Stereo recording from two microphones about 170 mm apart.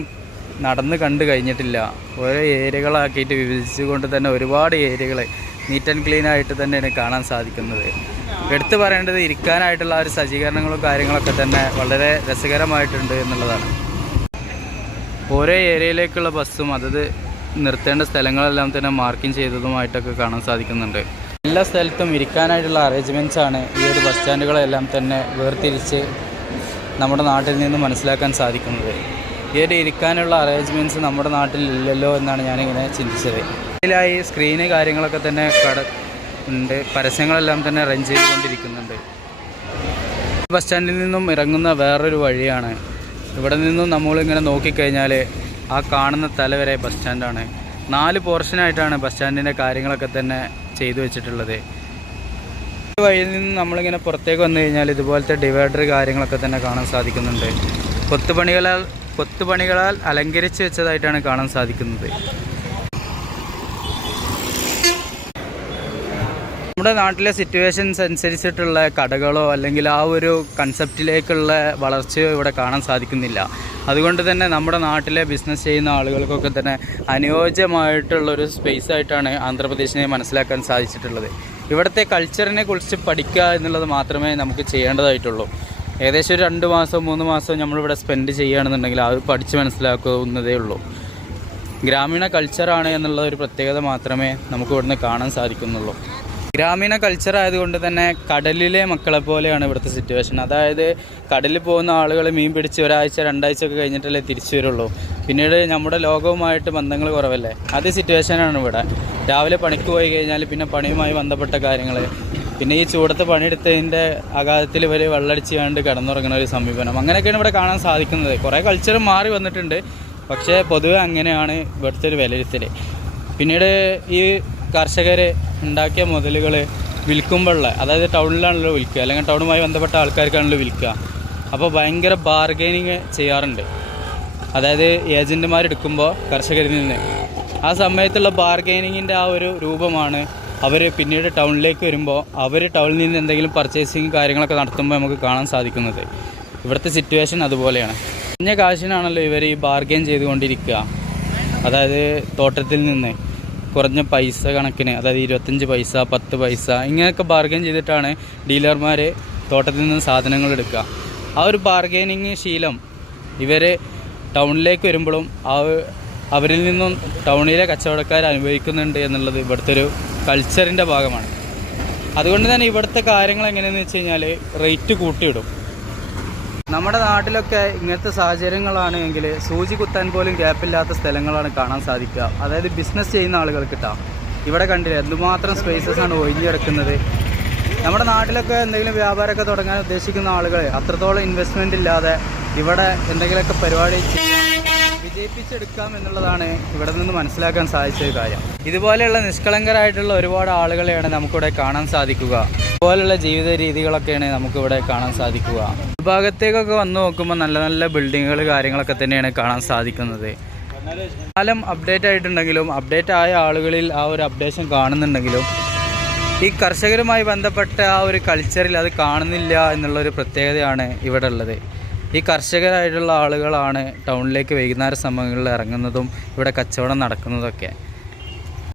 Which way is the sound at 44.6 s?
5° left (ahead or behind).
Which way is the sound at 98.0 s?
25° left (ahead or behind).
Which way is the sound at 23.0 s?
20° left (ahead or behind).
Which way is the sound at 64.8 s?
65° left (ahead or behind).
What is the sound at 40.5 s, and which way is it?
Speech, 15° left (ahead or behind).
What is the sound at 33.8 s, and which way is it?
Speech, 10° left (ahead or behind).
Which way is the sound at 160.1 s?
35° left (ahead or behind).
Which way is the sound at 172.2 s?
35° left (ahead or behind).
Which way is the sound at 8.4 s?
15° left (ahead or behind).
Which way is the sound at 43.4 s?
Centre (ahead or behind).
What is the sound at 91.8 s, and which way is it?
A man's voice, 25° left (ahead or behind).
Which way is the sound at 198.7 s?
10° left (ahead or behind).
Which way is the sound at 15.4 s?
5° left (ahead or behind).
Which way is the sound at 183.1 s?
15° right (ahead or behind).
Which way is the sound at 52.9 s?
20° left (ahead or behind).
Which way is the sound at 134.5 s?
35° left (ahead or behind).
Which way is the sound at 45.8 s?
15° left (ahead or behind).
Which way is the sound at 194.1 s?
45° left (ahead or behind).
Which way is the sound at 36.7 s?
15° left (ahead or behind).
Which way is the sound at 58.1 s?
15° left (ahead or behind).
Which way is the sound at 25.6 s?
20° left (ahead or behind).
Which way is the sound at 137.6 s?
35° left (ahead or behind).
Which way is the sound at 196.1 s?
20° right (ahead or behind).